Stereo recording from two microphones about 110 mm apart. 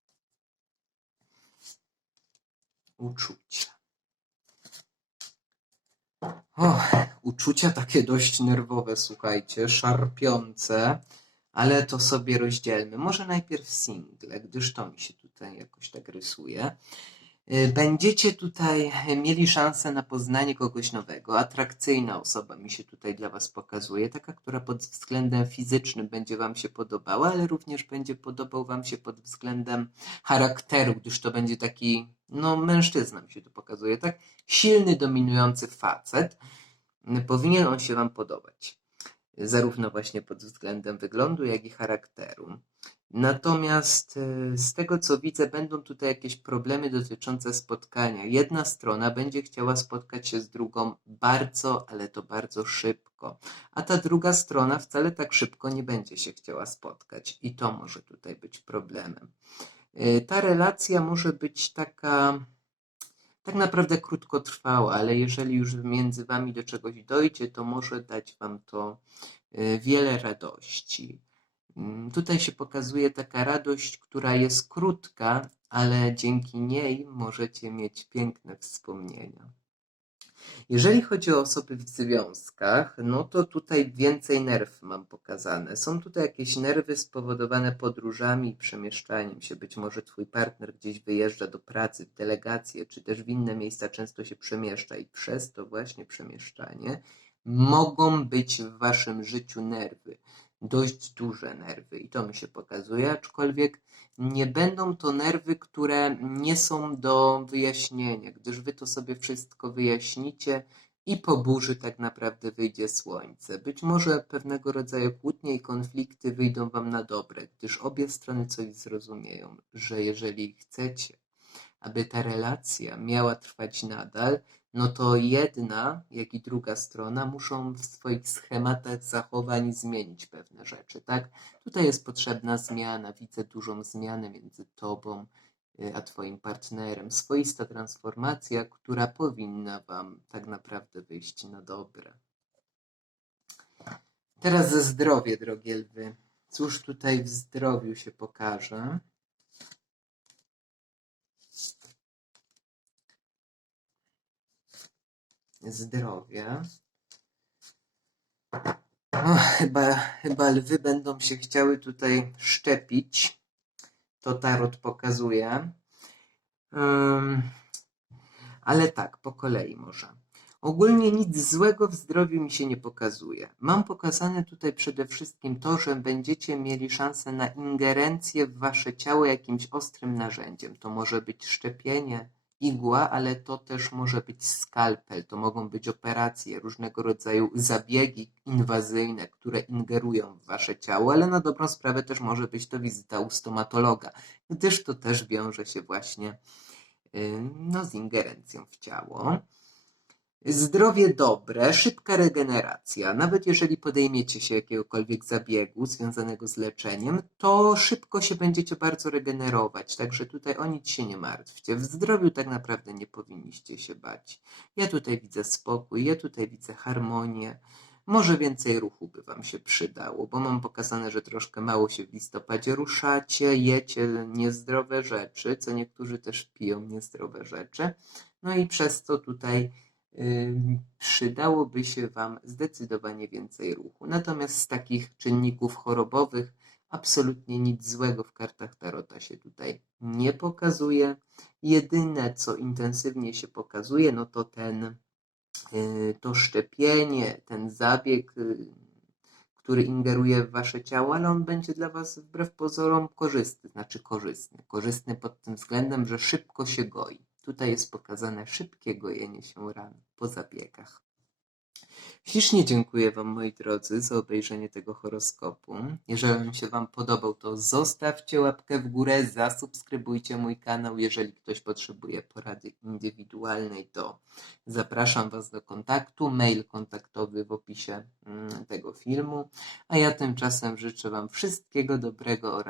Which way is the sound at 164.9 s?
30° right (ahead or behind).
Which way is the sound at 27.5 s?
30° right (ahead or behind).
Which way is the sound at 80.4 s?
40° right (ahead or behind).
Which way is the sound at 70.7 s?
50° right (ahead or behind).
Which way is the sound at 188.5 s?
35° right (ahead or behind).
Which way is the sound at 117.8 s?
45° right (ahead or behind).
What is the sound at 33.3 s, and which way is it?
Speech, 35° right (ahead or behind).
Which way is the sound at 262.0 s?
40° right (ahead or behind).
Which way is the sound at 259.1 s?
40° right (ahead or behind).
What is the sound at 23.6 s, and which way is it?
Speech, 35° right (ahead or behind).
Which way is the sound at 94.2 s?
40° right (ahead or behind).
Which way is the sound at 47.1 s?
40° right (ahead or behind).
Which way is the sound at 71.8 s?
45° right (ahead or behind).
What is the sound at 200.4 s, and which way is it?
Speech, 35° right (ahead or behind).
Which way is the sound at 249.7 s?
35° right (ahead or behind).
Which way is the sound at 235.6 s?
40° right (ahead or behind).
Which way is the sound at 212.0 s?
40° right (ahead or behind).